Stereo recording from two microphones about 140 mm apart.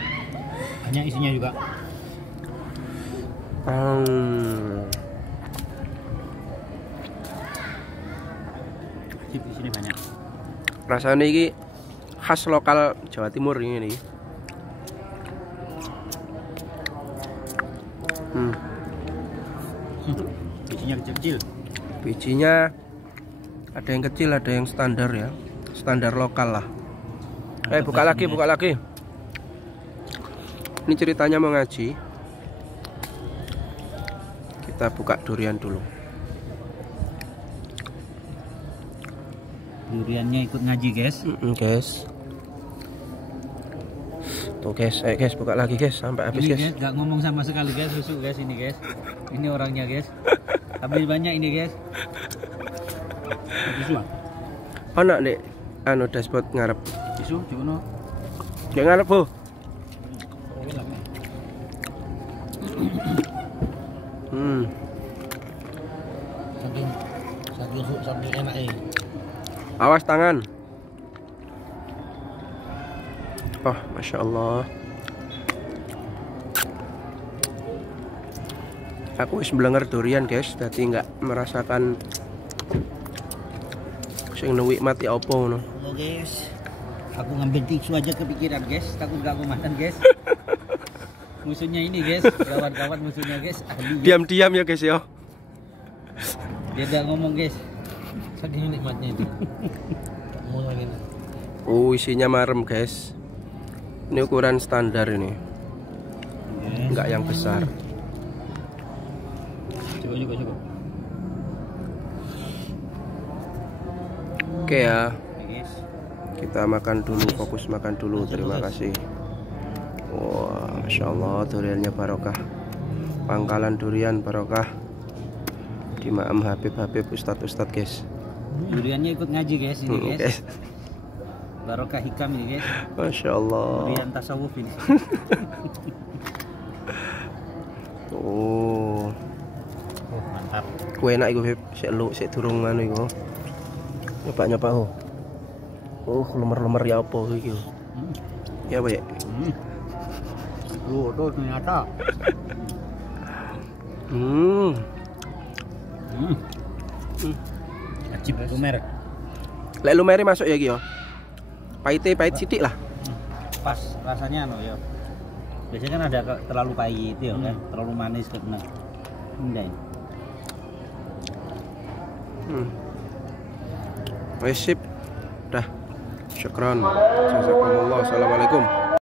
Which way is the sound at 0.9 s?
75° right (ahead or behind).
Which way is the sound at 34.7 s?
5° left (ahead or behind).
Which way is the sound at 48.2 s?
25° right (ahead or behind).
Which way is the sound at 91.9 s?
Centre (ahead or behind).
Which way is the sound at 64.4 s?
15° right (ahead or behind).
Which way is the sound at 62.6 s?
40° right (ahead or behind).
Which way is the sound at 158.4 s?
90° right.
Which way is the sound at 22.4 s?
15° left (ahead or behind).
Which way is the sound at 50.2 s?
10° left (ahead or behind).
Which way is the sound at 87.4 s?
50° right (ahead or behind).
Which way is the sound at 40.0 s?
60° right (ahead or behind).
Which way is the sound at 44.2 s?
10° right (ahead or behind).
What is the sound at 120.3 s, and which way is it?
Speech, 5° left (ahead or behind).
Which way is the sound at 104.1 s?
10° left (ahead or behind).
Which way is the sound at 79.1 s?
5° left (ahead or behind).